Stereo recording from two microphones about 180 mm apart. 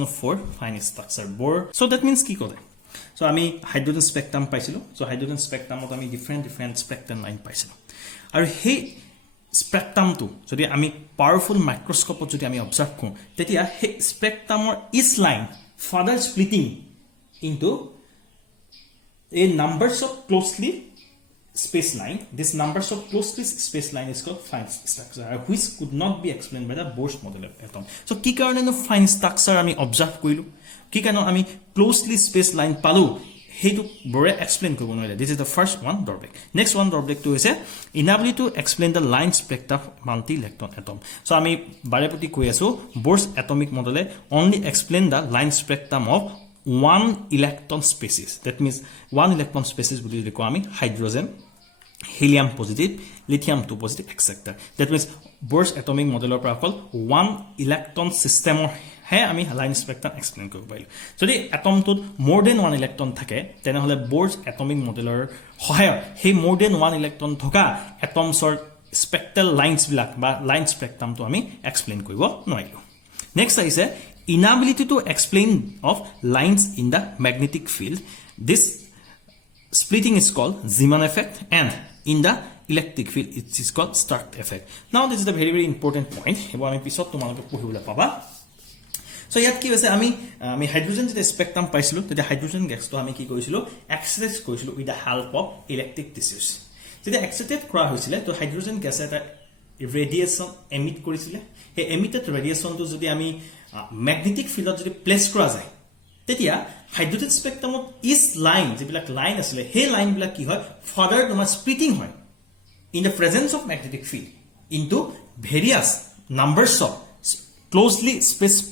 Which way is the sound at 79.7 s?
45° left (ahead or behind).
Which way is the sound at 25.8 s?
55° left (ahead or behind).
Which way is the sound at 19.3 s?
55° left (ahead or behind).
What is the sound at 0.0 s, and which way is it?
Speech, 50° left (ahead or behind).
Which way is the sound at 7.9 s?
55° left (ahead or behind).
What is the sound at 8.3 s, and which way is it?
Speech, 60° left (ahead or behind).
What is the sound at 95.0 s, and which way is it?
Speech, 45° left (ahead or behind).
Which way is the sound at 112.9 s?
45° left (ahead or behind).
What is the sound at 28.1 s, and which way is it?
Speech, 50° left (ahead or behind).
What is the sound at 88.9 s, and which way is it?
Speech, 45° left (ahead or behind).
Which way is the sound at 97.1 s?
45° left (ahead or behind).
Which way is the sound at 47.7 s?
40° left (ahead or behind).